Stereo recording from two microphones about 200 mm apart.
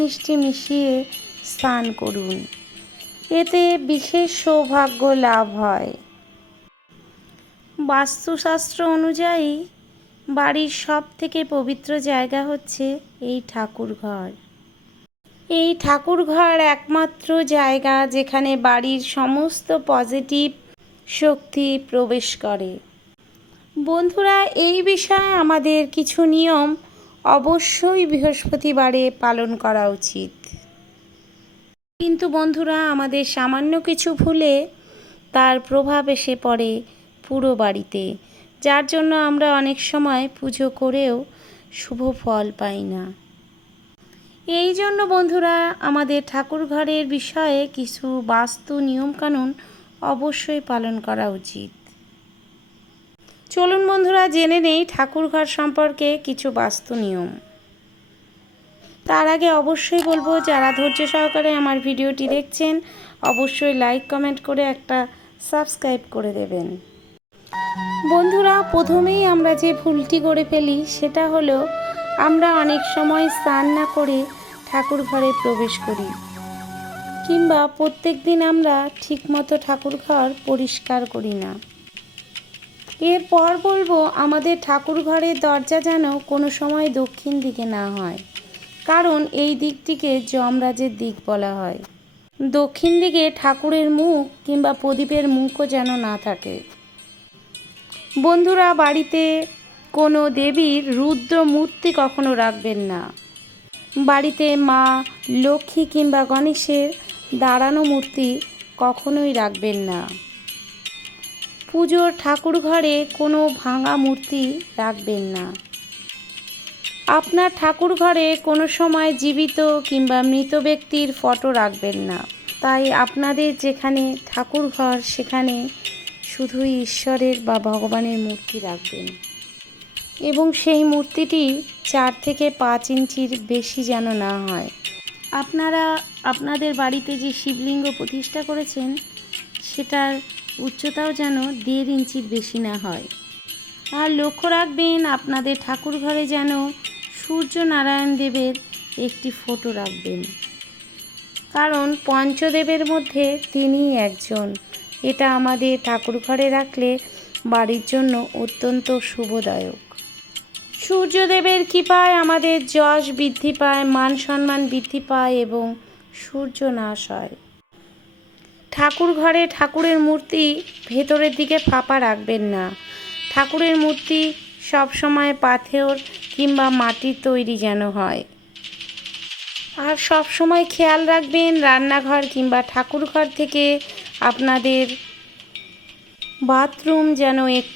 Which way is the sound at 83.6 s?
20° right (ahead or behind).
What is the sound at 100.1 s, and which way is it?
Speech, 10° left (ahead or behind).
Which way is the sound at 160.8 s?
10° left (ahead or behind).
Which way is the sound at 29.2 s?
5° left (ahead or behind).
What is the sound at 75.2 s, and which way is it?
Music, centre (ahead or behind).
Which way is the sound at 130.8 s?
5° right (ahead or behind).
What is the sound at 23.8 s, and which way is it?
Speech, centre (ahead or behind).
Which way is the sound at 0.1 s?
15° right (ahead or behind).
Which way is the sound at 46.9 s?
Centre (ahead or behind).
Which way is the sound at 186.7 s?
Centre (ahead or behind).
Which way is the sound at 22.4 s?
10° left (ahead or behind).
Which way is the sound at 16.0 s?
10° right (ahead or behind).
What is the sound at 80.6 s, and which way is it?
Speech, 10° right (ahead or behind).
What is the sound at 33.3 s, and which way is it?
Speech, 5° right (ahead or behind).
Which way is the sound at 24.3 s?
15° left (ahead or behind).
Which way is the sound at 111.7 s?
10° right (ahead or behind).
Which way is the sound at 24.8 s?
Centre (ahead or behind).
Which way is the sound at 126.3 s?
10° left (ahead or behind).